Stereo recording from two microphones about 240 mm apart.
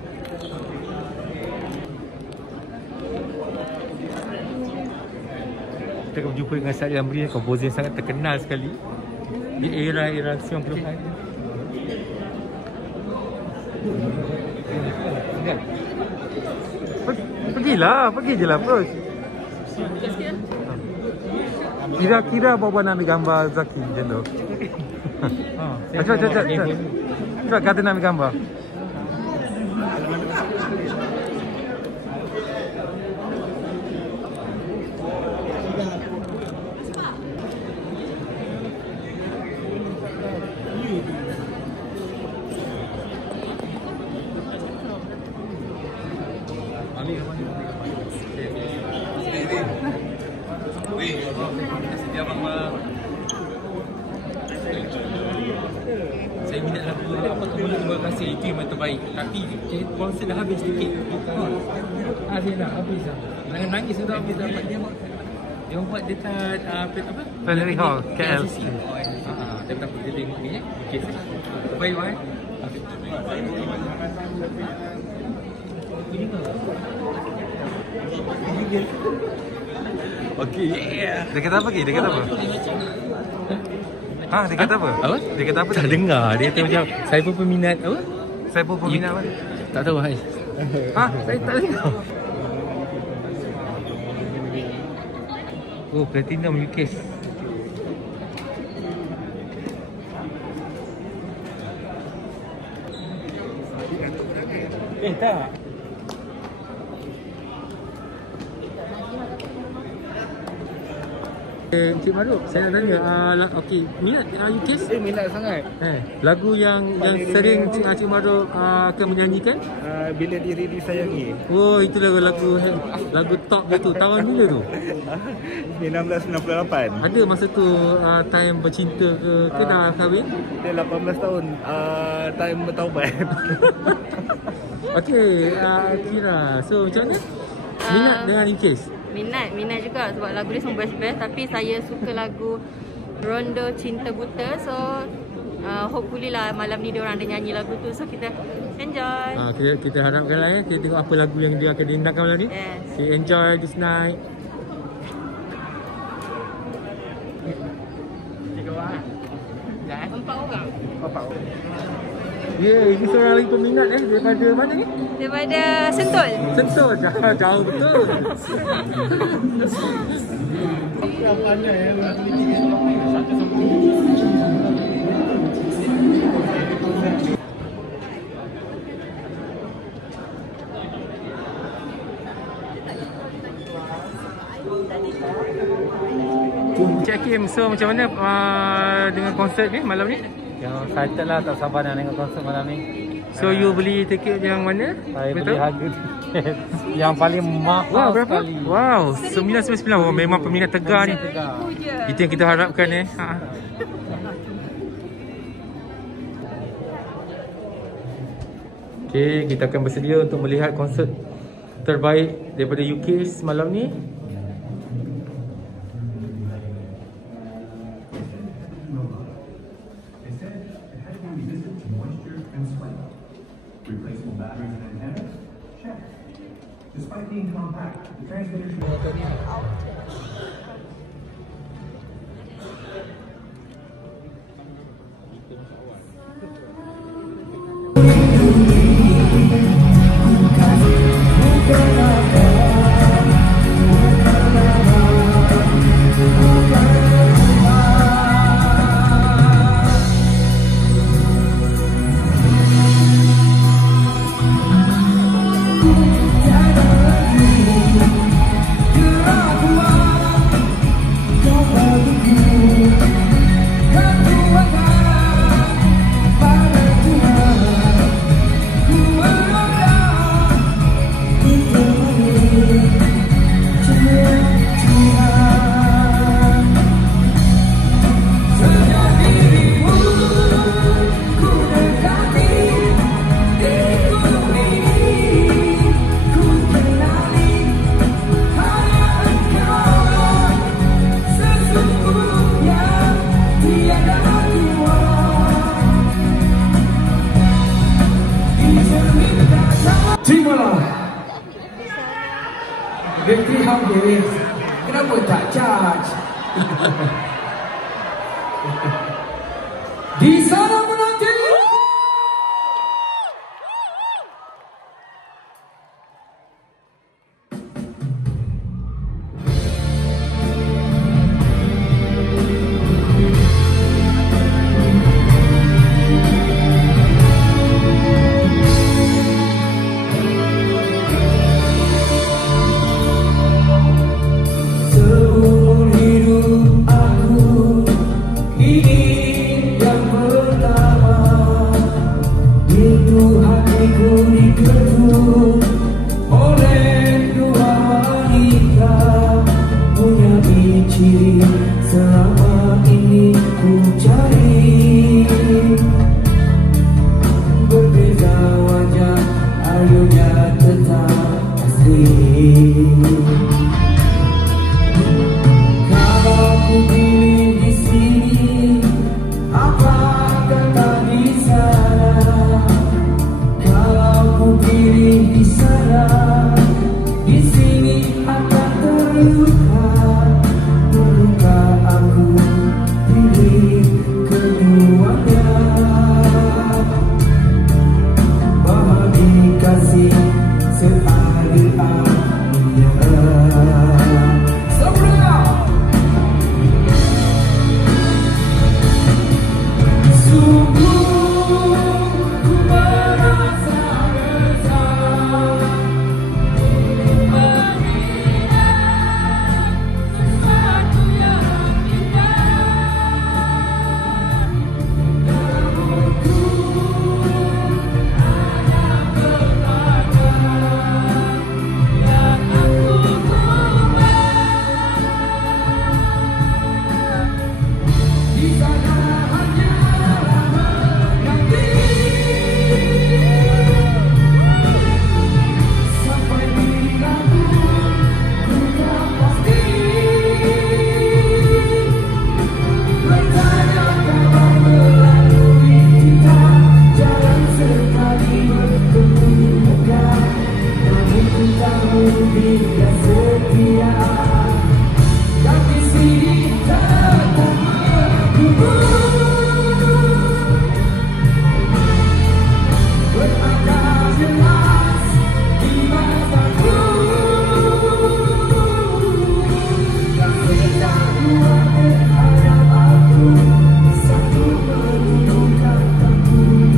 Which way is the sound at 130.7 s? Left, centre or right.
Centre.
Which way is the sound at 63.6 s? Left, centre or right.
Centre.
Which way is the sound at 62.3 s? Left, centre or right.
Centre.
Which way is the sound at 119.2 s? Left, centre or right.
Centre.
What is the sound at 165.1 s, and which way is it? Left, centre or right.
Speech, centre.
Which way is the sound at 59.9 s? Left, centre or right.
Centre.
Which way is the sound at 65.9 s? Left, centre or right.
Centre.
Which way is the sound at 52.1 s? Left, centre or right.
Centre.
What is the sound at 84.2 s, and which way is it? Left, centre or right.
A man's voice, centre.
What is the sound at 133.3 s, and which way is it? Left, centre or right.
Speech, centre.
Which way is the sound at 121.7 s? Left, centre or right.
Centre.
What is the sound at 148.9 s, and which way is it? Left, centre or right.
Speech, centre.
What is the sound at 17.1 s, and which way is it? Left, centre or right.
Speech, centre.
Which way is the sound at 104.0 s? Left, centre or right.
Left.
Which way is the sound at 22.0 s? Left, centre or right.
Centre.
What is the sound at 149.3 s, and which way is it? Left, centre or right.
A man's voice, left.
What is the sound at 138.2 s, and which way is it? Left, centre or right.
Speech, centre.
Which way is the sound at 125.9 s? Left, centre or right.
Centre.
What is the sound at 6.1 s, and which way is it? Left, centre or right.
Speech, centre.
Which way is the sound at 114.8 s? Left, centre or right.
Centre.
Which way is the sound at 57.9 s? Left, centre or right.
Centre.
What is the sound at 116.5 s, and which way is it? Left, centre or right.
Speech, centre.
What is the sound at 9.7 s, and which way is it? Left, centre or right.
Speech, centre.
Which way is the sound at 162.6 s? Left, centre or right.
Centre.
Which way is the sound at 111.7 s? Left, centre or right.
Centre.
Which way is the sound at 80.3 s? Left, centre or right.
Centre.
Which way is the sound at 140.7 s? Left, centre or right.
Centre.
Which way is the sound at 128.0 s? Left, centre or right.
Centre.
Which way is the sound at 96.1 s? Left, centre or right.
Centre.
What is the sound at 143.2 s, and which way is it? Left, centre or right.
Speech, centre.